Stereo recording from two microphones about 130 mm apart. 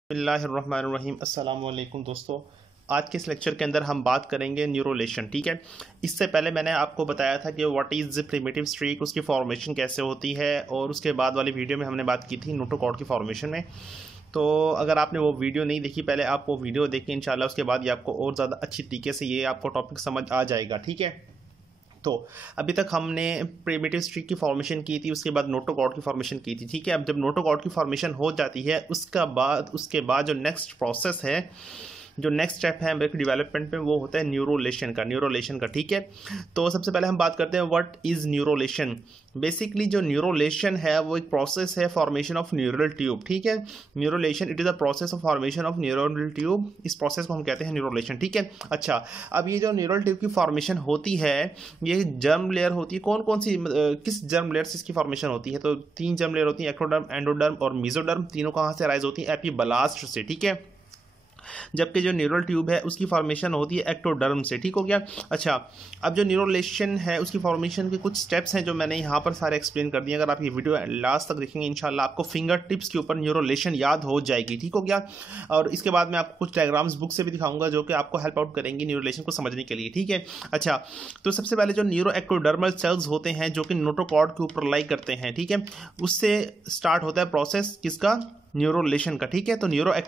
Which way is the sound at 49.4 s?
20° right (ahead or behind).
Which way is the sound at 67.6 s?
Centre (ahead or behind).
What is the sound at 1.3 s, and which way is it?
Speech, 40° right (ahead or behind).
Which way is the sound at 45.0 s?
Centre (ahead or behind).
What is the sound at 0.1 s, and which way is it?
Speech, centre (ahead or behind).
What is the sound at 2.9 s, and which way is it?
Speech, 10° right (ahead or behind).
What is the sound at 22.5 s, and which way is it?
Speech, 5° right (ahead or behind).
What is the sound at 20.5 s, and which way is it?
Speech, 30° right (ahead or behind).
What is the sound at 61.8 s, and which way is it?
Speech, 5° left (ahead or behind).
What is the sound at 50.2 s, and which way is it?
Speech, centre (ahead or behind).